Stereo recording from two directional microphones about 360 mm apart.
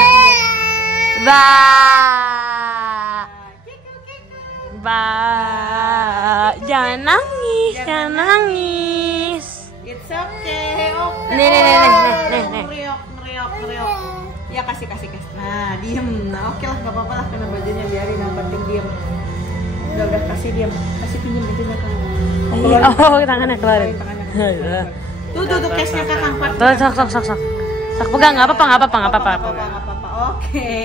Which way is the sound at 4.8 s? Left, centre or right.
Centre.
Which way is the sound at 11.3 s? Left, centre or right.
Centre.